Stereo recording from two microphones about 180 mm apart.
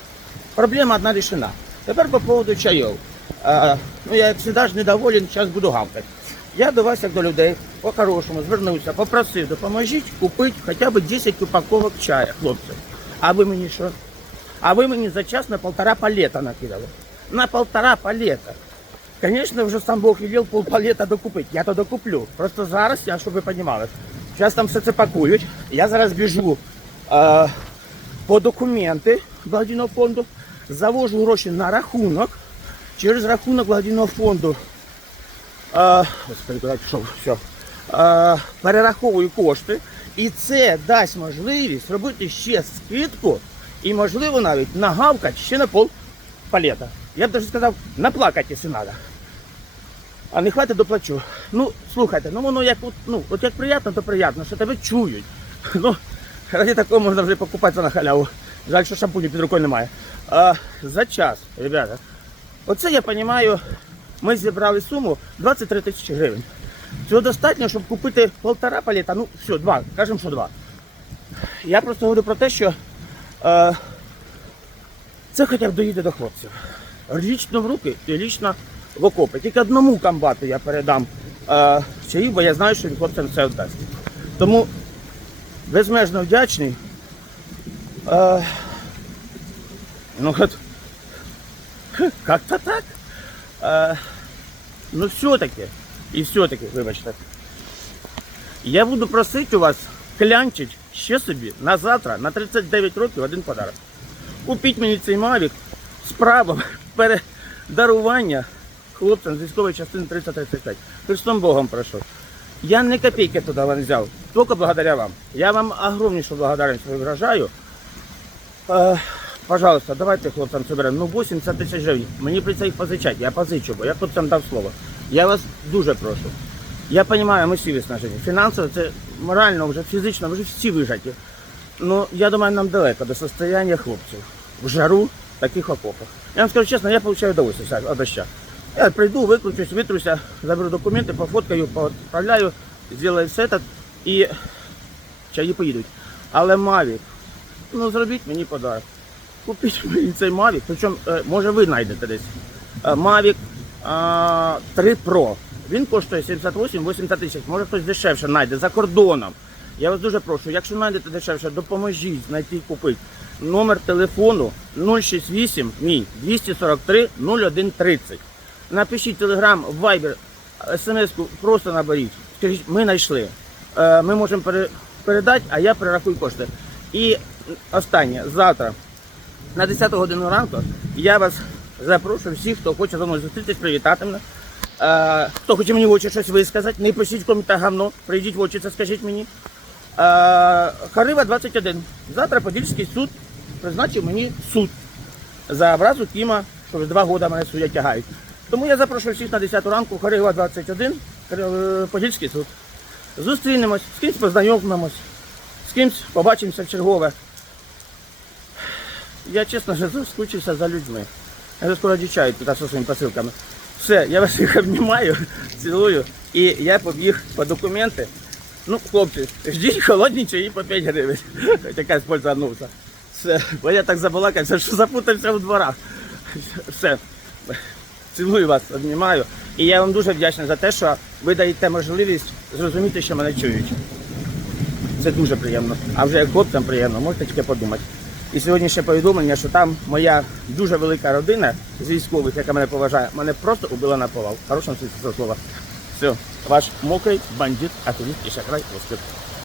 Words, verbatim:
Проблема одна решена. Теперь по поводу чайов. А, ну, я, як завжди ж недоволен, зараз буду гавкати. Я до вас, як до людей, по-хорошому звернувся, попросив, допоможіть купити хоча б десять упаковок чаю, хлопці. А ви мені що? А ви мені за час на полтора палета накидали. На полтора палета. Конечно, вже сам Бог велів пол палета докупити. Я то докуплю. Просто зараз, я, щоб ви розуміли, зараз там все це пакують. Я зараз біжу е, по документи благодійного фонду, завожу гроші на рахунок. Через рахунок благодійного фонду е, господи, куди пішов, все, е, перераховую кошти. І це дасть можливість робити ще скидку і, можливо, навіть нагавкати ще на пол палета. Я б навіть сказав, наплакати, якщо треба. А не хватить, доплачу. Ну, слухайте, ну воно як, ну, от як приємно, то приємно, що тебе чують. Ну, ради такого можна вже покупатися на халяву. Жаль, що шампуню під рукою немає. А, за час, ребята. Оце я розумію, ми зібрали суму двадцять три тисячі гривень. Цього достатньо, щоб купити полтора палета, ну все, два, кажемо, що два. Я просто говорю про те, що е, це хоча б доїде до хлопців. Лічно в руки і лічно в окопи. Тільки одному комбату я передам е, чаїв, бо я знаю, що він хлопцям все віддасть. Тому безмежно вдячний. Е, ну от, як-то так. Е, ну все-таки, і все-таки, вибачте, я буду просити у вас клянчить ще собі на завтра, на тридцять дев'ять років один подарок. Купіть мені цей Mavic з правом передарування хлопцям з військової частини триста тридцять п'ять. Христом Богом прошу. Я ні копійки туди не взяв, тільки благодаря вам. Я вам огромнішу благодарність виражаю. Е, пожалуйста, давайте хлопцям соберемо. Ну, вісімдесят тисяч гривень. Мені прийдеться їх позичати. Я позичу, бо я хлопцям дав слово. Я вас дуже прошу. Я розумію, ми всі виснажені. Фінансово, це морально, вже фізично, вже всі вижаті. Ну, я думаю, нам далеко до состояння хлопців. В жару, в таких окопах. Я вам скажу чесно, я отримую удовольствие від дощу. Я прийду, викручусь, витруся, заберу документи, пофоткаю, поотправляю, зроблю все це і чаї поїдуть. Але Mavic, ну зробіть мені подарок. Купіть мені цей Mavic, причому, може ви знайдете десь. Mavic три Pro. Він коштує сімдесят вісім - вісімдесят тисяч, може хтось дешевше знайде, за кордоном. Я вас дуже прошу, якщо знайдете дешевше, допоможіть знайти і купити. Номер телефону нуль шість вісім мій двісті сорок три нуль один тридцять. Напишіть телеграм, вайбер, смс-ку, просто наберіть. Скажіть, ми знайшли. Ми можемо передати, а я перерахую кошти. І останнє, завтра на десяту годину ранку я вас запрошую всіх, хто хоче зі мною зустрітися, привітати мене. Uh, хто хоче мені в очі щось висказати, не пишіть в коментарях говно, прийдіть в очі, це скажіть мені. Uh, Харива двадцять один. Завтра Подільський суд призначив мені суд за образу Кіма, що вже два роки мене судять тягають. Тому я запрошую всіх на десяту ранку, Харива двадцять один, Подільський суд. Зустрінемось, з кимось познайомимось, з кимось побачимося в чергове. Я чесно вже заскучився за людьми. Я вже скоро дівчаю туди зі своїми посилками. Все, я вас всіх обнімаю, цілую, і я побіг по документи. Ну, хлопці, ждіть холодні чаї по п'ять гривень. Якась польза однувся. Все, бо я так забалакався, що запутався в дворах. Все, цілую вас, обнімаю. І я вам дуже вдячний за те, що ви даєте можливість зрозуміти, що мене чують. Це дуже приємно. А вже як хлопцям приємно, можете тільки подумати. І сьогодні ще повідомлення, що там моя дуже велика родина з військових, яка мене поважає, мене просто убила на повал. В хорошому смислі цього слова. Все, ваш мокрий бандит, аферист і шахрай Оскар.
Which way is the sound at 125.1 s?
20° right (ahead or behind).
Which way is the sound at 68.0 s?
15° right (ahead or behind).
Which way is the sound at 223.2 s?
20° right (ahead or behind).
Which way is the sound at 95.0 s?
15° right (ahead or behind).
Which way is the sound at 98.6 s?
10° right (ahead or behind).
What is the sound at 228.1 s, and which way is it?
Speech, 5° right (ahead or behind).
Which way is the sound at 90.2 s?
10° right (ahead or behind).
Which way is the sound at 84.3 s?
20° right (ahead or behind).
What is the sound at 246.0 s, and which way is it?
Speech, 10° right (ahead or behind).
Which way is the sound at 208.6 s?
15° right (ahead or behind).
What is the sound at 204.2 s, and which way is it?
Speech, 10° right (ahead or behind).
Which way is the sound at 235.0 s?
10° right (ahead or behind).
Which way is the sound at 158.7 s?
10° right (ahead or behind).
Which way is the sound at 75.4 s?
15° right (ahead or behind).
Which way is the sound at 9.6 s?
20° right (ahead or behind).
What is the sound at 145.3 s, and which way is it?
Speech, 15° right (ahead or behind).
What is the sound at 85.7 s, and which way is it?
Speech, 20° right (ahead or behind).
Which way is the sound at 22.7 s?
10° right (ahead or behind).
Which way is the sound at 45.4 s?
15° right (ahead or behind).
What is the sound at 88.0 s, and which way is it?
Speech, 15° right (ahead or behind).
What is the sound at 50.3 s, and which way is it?
Speech, 15° right (ahead or behind).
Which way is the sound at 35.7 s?
15° right (ahead or behind).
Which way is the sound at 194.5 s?
10° right (ahead or behind).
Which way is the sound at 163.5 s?
10° right (ahead or behind).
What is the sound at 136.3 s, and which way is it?
Speech, 15° right (ahead or behind).